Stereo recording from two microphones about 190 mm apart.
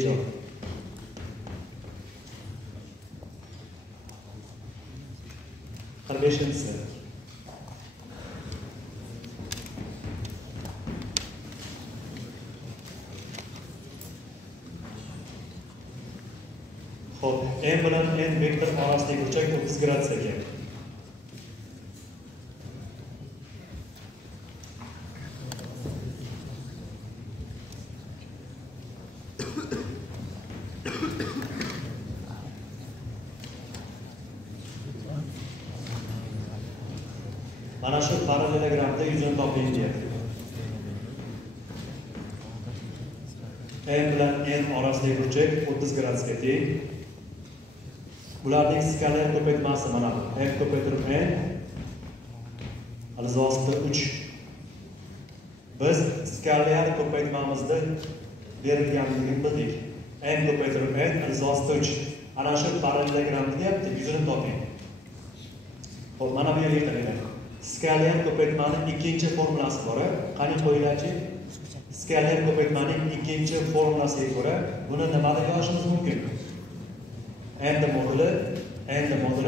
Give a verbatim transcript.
Carnation cell. Xo'p, n bilan n vektor orasidagi burchak o'ttiz gradus ekan. Mana shu parallelogramda yuzini toping deyapti. N bilan n orasidagi burchak o'ttiz gradusga teng. Bularning skalar ko'paytmasi mana bu. F ko'paytirib n alzosida uch. Biz skalar ko'paytmamizda berilganligini bildik. N ko'paytirib n alzosida uch. Ana shu parallelogramda deyapti, yuzini toping. Xo'p, mana bu yerga qarang. Skalar ko'paytmaning ikkinchi formulasi bor. Qani qo'yinglarchi? Skalar ko'paytmaning ikkinchi formulasiga ko'ra buni nima deb yozishimiz mumkin? N moduli, n moduli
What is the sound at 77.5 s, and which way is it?
A man's voice, 35° right (ahead or behind).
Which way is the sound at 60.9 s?
40° right (ahead or behind).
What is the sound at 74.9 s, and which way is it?
A man's voice, 40° right (ahead or behind).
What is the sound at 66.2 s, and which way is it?
A man's voice, 40° right (ahead or behind).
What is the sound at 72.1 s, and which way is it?
A man's voice, 40° right (ahead or behind).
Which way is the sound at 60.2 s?
40° right (ahead or behind).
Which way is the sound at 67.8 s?
40° right (ahead or behind).